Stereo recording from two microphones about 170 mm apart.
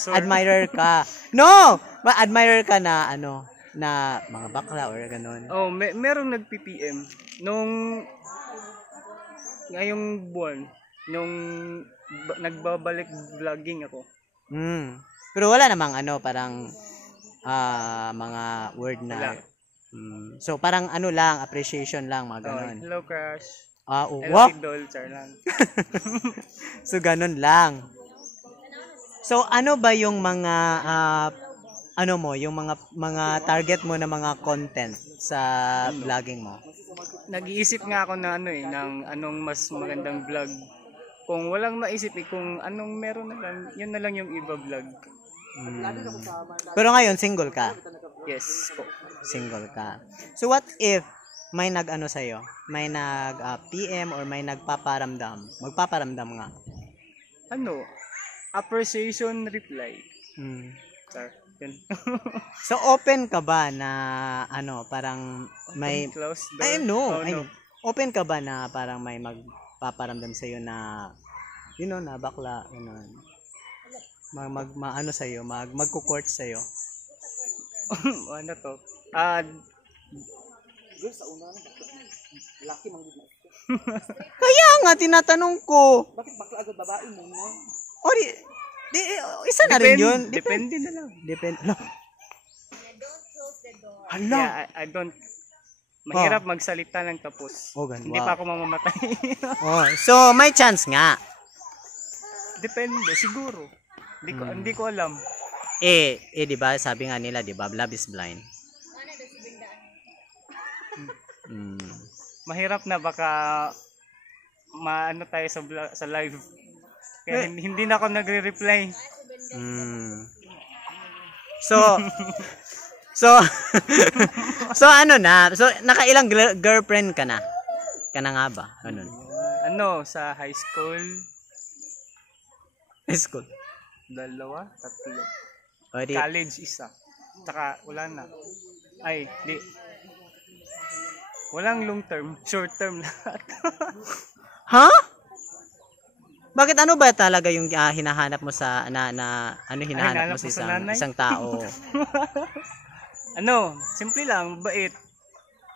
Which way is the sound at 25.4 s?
10° left (ahead or behind).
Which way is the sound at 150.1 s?
20° right (ahead or behind).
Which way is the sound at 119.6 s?
10° left (ahead or behind).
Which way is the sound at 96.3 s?
15° right (ahead or behind).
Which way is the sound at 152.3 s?
10° right (ahead or behind).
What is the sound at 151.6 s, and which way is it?
Speech, 25° right (ahead or behind).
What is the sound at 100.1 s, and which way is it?
Speech, 5° left (ahead or behind).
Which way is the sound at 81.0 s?
30° right (ahead or behind).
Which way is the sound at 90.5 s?
20° right (ahead or behind).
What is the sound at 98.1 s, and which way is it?
Speech, 15° right (ahead or behind).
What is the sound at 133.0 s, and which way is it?
Speech, centre (ahead or behind).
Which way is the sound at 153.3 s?
25° right (ahead or behind).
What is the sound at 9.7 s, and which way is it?
Speech, 15° right (ahead or behind).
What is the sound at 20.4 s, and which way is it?
A man's voice, 5° left (ahead or behind).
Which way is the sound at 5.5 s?
15° right (ahead or behind).